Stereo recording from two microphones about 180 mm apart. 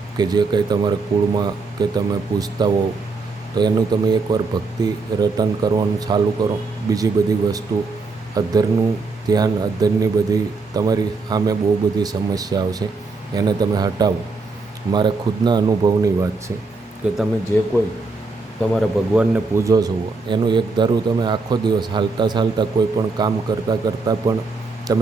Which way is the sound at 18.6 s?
Centre (ahead or behind).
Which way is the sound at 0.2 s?
25° right (ahead or behind).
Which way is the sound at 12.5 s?
20° right (ahead or behind).